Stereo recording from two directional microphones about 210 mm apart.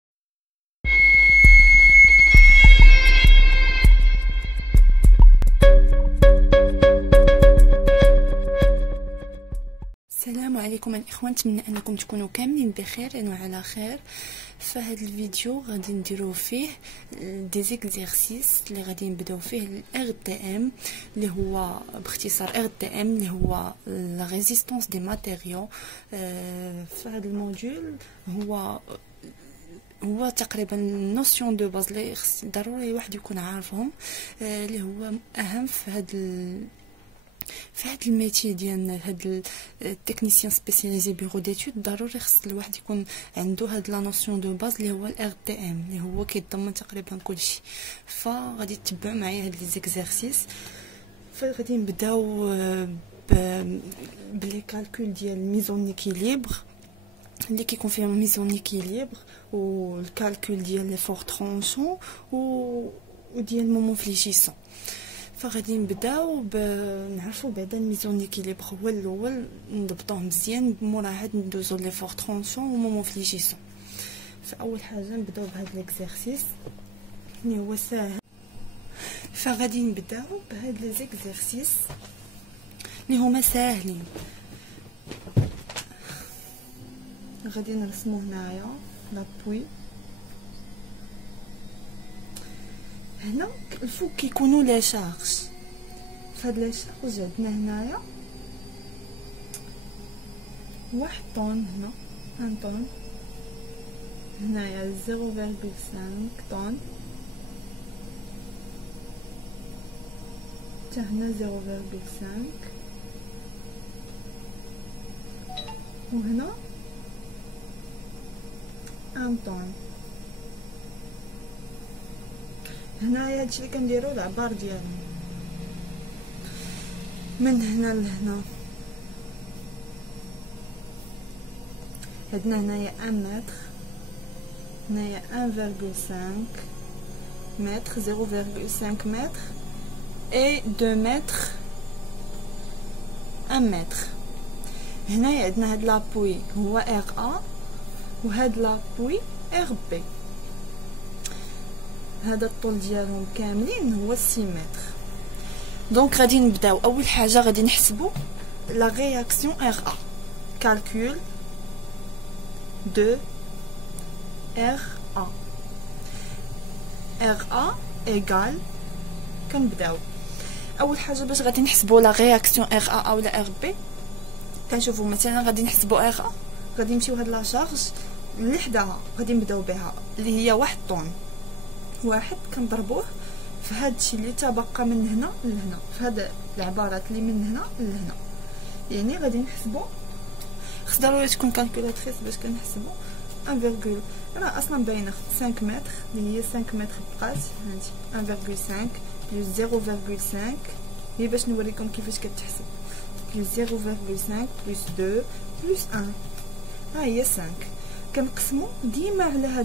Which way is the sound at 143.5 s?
55° right (ahead or behind).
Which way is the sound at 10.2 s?
50° right (ahead or behind).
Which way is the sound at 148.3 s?
60° right (ahead or behind).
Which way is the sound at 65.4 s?
50° right (ahead or behind).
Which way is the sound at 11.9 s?
50° right (ahead or behind).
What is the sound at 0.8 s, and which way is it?
Music, centre (ahead or behind).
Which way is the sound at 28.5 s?
50° right (ahead or behind).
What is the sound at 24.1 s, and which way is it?
Speech, 50° right (ahead or behind).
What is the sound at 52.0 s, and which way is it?
Speech, 55° right (ahead or behind).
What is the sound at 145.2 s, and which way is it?
A woman's voice, 55° right (ahead or behind).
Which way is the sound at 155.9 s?
55° right (ahead or behind).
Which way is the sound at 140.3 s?
55° right (ahead or behind).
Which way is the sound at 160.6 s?
60° right (ahead or behind).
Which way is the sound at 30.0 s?
50° right (ahead or behind).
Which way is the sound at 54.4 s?
55° right (ahead or behind).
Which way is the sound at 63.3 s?
55° right (ahead or behind).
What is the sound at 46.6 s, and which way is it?
A woman's voice, 50° right (ahead or behind).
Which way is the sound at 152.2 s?
65° right (ahead or behind).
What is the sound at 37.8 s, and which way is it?
Speech, 50° right (ahead or behind).